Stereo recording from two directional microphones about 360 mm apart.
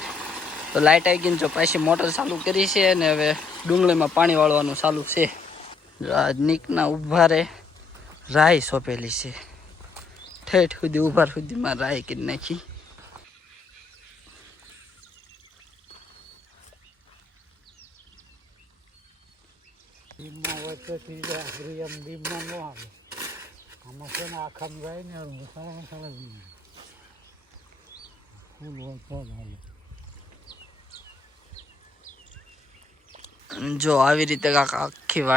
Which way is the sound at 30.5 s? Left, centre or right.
Centre.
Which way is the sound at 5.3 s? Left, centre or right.
Centre.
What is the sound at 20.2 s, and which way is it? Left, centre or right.
Speech, centre.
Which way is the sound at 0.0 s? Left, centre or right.
Centre.